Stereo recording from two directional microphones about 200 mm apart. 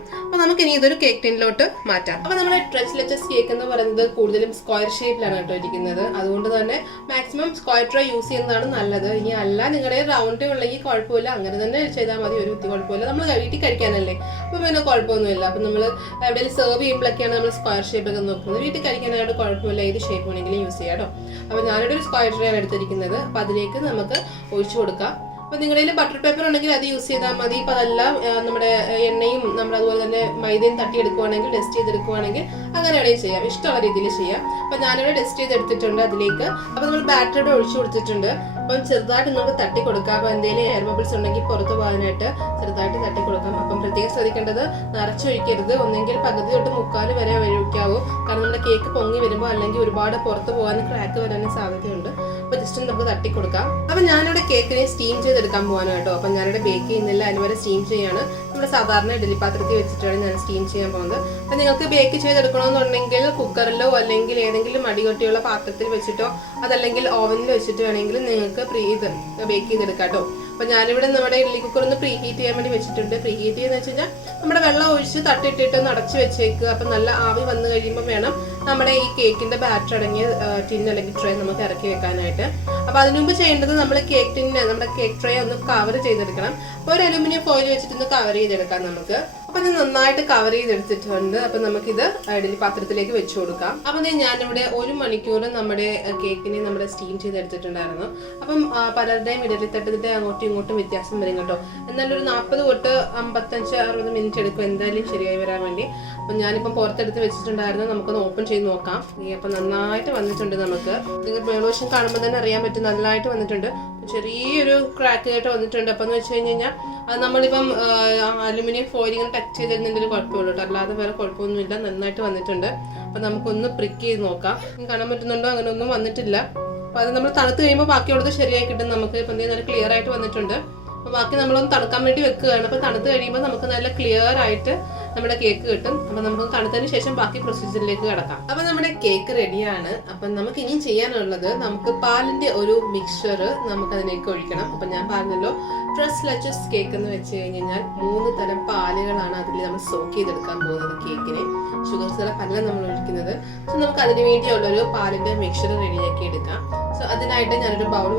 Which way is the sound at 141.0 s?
20° left (ahead or behind).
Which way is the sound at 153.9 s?
15° left (ahead or behind).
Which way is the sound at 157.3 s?
15° left (ahead or behind).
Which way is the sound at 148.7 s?
15° left (ahead or behind).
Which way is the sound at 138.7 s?
15° left (ahead or behind).